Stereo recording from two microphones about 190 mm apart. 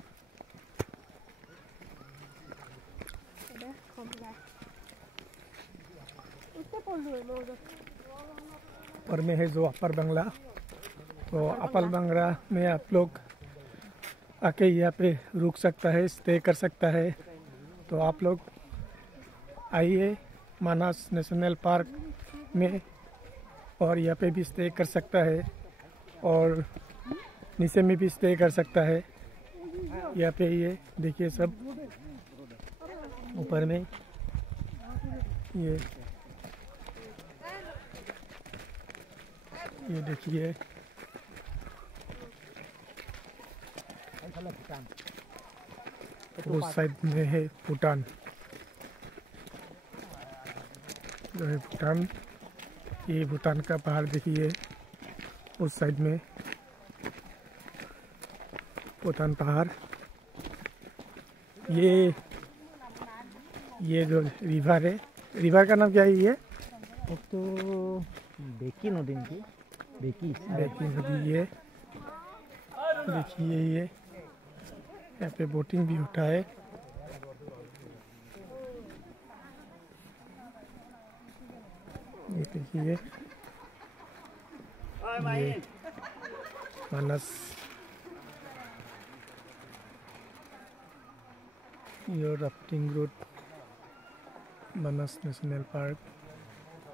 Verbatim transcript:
Udah, komplek. Itu perlu mau ऊपर में है जो अपर बंगला, तो अपर बंगला में आप लोग आके यहाँ पे रुक सकता है, स्टे कर सकता है। तो आप लोग आइए मानस नेशनल पार्क में और यहाँ पे भी स्टे कर सकता है और नीचे में भी स्टे कर सकता है। यहाँ पे ये देखिए सब ऊपर में ये ये देखिए उस साइड में है भूटान, जो है भूटान। ये भूटान का पहाड़ देखिए उस साइड में भूटान पहाड़। ये ये जो रिवर है, रिवर का नाम क्या है? ये तो बेकी नदी की बेकी बेकी नदी है। देखिए ये यहाँ पे बोटिंग भी होता है। ये देखिए ये मानस, ये राफ्टिंग रूट मानस नेशनल पार्क।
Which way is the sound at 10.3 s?
40° right (ahead or behind).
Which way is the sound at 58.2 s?
60° right (ahead or behind).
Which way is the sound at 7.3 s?
45° right (ahead or behind).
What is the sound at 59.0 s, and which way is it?
Speech, 10° right (ahead or behind).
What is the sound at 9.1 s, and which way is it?
Speech, 15° right (ahead or behind).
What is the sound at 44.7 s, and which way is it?
Speech, 60° right (ahead or behind).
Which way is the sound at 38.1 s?
55° right (ahead or behind).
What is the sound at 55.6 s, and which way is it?
Speech, 15° right (ahead or behind).